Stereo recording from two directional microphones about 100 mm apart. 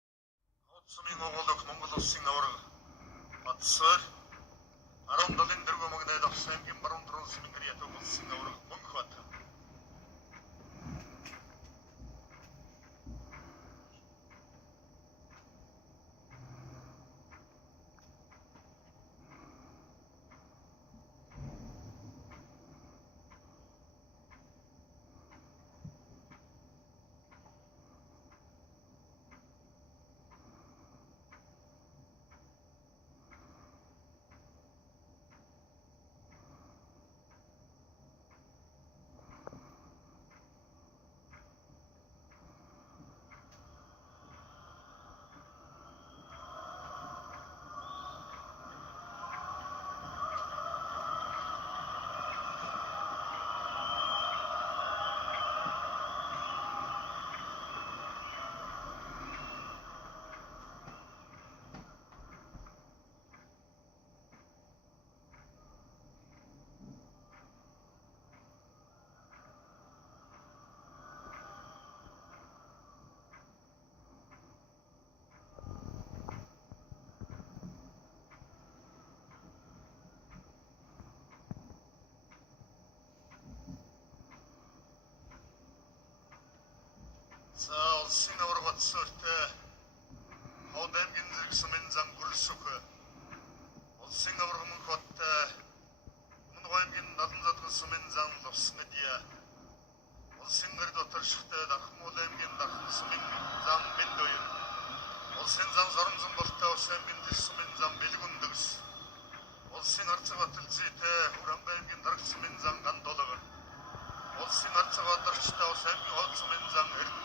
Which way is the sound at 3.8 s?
25° left (ahead or behind).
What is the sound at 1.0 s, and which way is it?
A man's voice, 25° left (ahead or behind).